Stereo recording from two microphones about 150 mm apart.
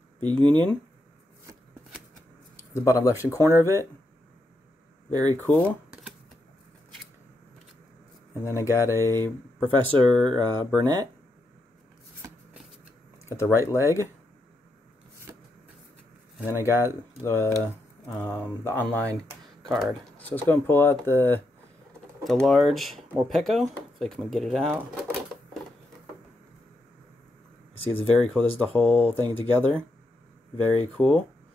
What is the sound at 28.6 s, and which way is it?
Speech, 10° left (ahead or behind).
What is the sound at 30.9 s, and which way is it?
Speech, 10° left (ahead or behind).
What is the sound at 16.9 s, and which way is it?
Speech, 15° left (ahead or behind).